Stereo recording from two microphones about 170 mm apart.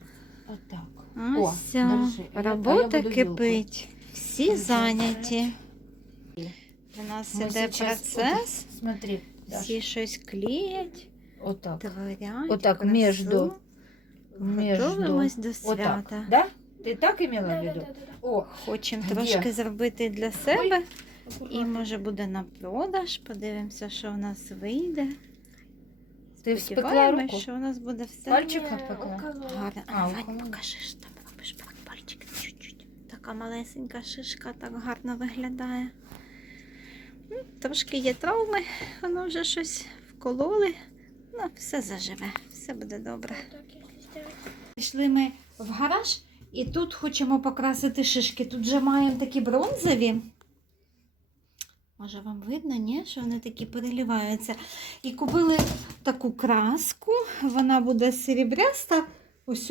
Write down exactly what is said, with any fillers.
Отак. О, все, робота кипить. Всі зайняті. У нас іде процес. Смотри, всі щось клеять. Отак. Творять. Отак, між. Готуємось до свята. Отак, да? Ти так імела в виду? Да, да, да, да. О, хочемо трошки зробити для себе. Ой. І може буде на продаж. Подивимося, що в нас вийде. Ти спекла руку? Що у нас буде все. Пальчиком пекла? Гарно. А, Вань, покажи, що там робиш пальчик. Чуть-чуть. Така малесенька шишка так гарно виглядає. Трошки є травми, воно вже щось вкололи. Ну, все заживе, все буде добре. Пішли ми в гараж і тут хочемо покрасити шишки. Тут вже маємо такі бронзові. Може вам видно, ні? Що вони такі переливаються. І купили таку краску, вона буде серебряста. Ось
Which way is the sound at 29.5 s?
Centre (ahead or behind).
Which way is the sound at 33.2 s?
5° right (ahead or behind).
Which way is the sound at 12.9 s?
55° left (ahead or behind).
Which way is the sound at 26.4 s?
55° left (ahead or behind).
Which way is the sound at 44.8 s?
45° right (ahead or behind).